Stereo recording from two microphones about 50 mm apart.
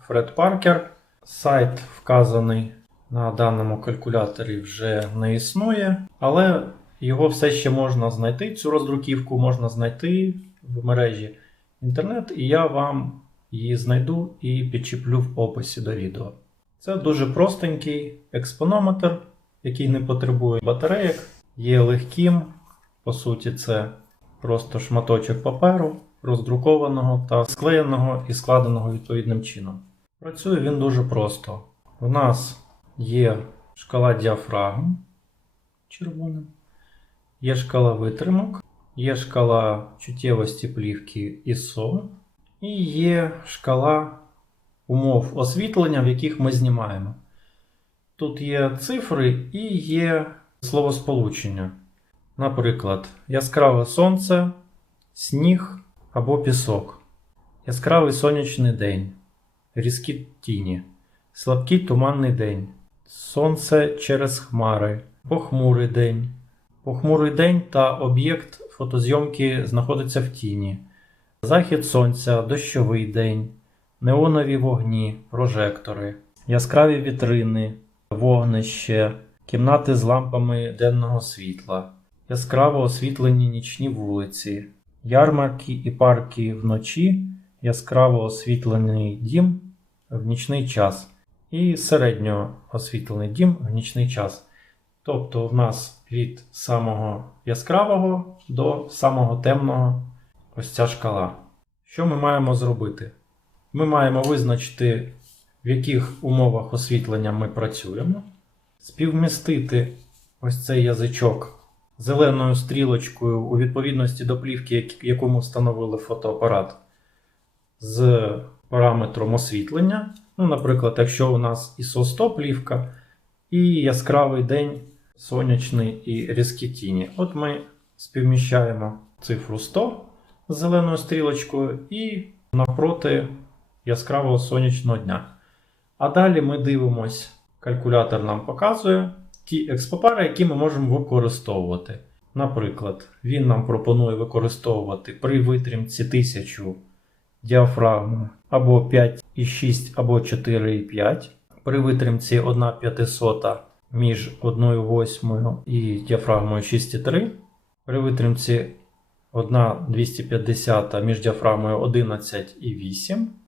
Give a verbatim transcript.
Фред Паркер. Сайт вказаний на даному калькуляторі вже не існує, але його все ще можна знайти, цю роздруківку можна знайти в мережі інтернет, і я вам її знайду і підчіплю в описі до відео. Це дуже простенький експонометр, який не потребує батарейок, є легким, по суті це просто шматочок паперу, роздрукованого та склеєного і складеного відповідним чином. Працює він дуже просто. У нас є шкала діафрагм червоним, є шкала витримок, є шкала чуттєвості плівки ай ес о і є шкала умов освітлення, в яких ми знімаємо. Тут є цифри і є словосполучення. Наприклад, яскраве сонце, сніг або пісок, яскравий сонячний день, різкі тіні, слабкий туманний день, сонце через хмари, похмурий день. Похмурий день та об'єкт фотозйомки знаходиться в тіні, захід сонця, дощовий день, неонові вогні, прожектори, яскраві вітрини, вогнище, кімнати з лампами денного світла, яскраво освітлені нічні вулиці, ярмарки і парки вночі, яскраво освітлений дім в нічний час і середньо освітлений дім в нічний час. Тобто в нас від самого яскравого до самого темного ось ця шкала. Що ми маємо зробити? Ми маємо визначити, в яких умовах освітлення ми працюємо, співмістити ось цей язичок зеленою стрілочкою у відповідності до плівки, яку ми встановили в фотоапарат, з параметром освітлення. Ну, наприклад, якщо у нас ай ес о сто плівка і яскравий день, сонячний і різкі тіні. От ми співміщаємо цифру сто з зеленою стрілочкою і навпроти яскравого сонячного дня. А далі ми дивимося, калькулятор нам показує ті експопари, які ми можемо використовувати. Наприклад, він нам пропонує використовувати при витримці тисяча діафрагму або п'ять і шість або чотири і п'ять. При витримці одна п'ятисота між одною восьмою і діафрагмою шість і три. При витримці одна двісті п'ятдесята між діафрагмою одинадцять і вісім.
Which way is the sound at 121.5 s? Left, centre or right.
Right.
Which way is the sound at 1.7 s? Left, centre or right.
Right.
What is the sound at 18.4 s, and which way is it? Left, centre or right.
Speech, right.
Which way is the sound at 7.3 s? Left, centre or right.
Right.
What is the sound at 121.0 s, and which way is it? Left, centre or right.
Speech, right.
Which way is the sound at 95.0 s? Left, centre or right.
Centre.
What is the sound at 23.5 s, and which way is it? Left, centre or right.
Speech, right.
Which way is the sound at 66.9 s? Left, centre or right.
Right.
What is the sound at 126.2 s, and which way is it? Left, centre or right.
Speech, right.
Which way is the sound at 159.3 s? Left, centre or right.
Right.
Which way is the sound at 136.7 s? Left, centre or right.
Centre.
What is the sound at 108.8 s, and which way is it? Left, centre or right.
Speech, right.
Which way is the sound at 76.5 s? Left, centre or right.
Right.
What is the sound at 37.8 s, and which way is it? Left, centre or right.
Speech, centre.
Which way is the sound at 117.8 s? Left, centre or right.
Right.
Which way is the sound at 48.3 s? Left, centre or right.
Right.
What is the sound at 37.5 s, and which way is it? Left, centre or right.
Speech, right.